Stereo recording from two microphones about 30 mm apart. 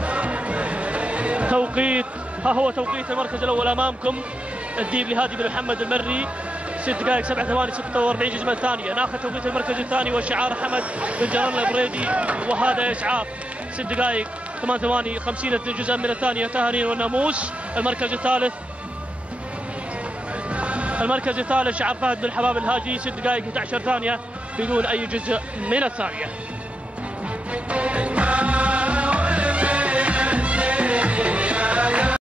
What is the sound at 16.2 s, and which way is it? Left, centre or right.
Speech, right.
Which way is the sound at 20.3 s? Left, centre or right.
Right.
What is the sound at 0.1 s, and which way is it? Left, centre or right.
Music, right.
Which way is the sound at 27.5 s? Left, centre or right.
Right.